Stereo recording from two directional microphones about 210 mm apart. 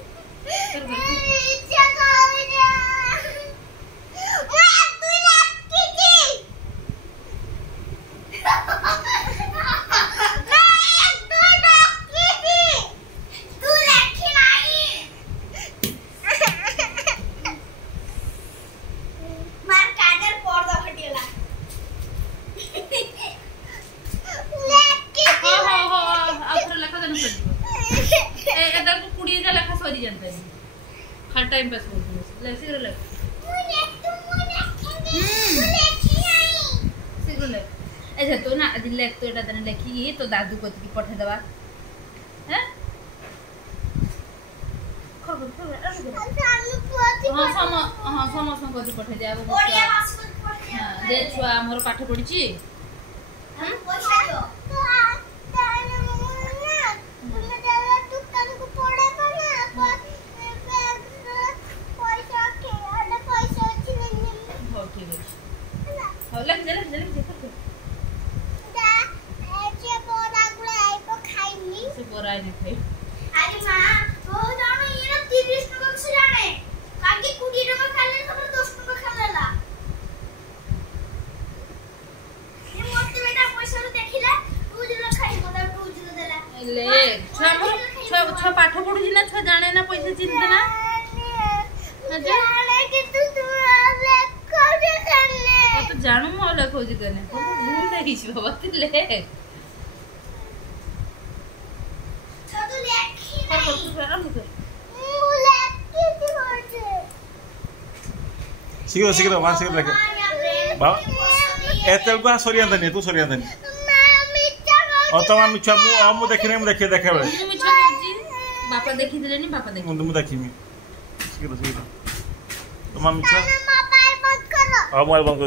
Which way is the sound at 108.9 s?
15° right (ahead or behind).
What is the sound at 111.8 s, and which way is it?
A man's voice, 20° right (ahead or behind).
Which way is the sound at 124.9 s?
15° right (ahead or behind).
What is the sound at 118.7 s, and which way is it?
A woman's voice, 20° left (ahead or behind).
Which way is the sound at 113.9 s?
20° left (ahead or behind).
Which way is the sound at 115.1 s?
20° right (ahead or behind).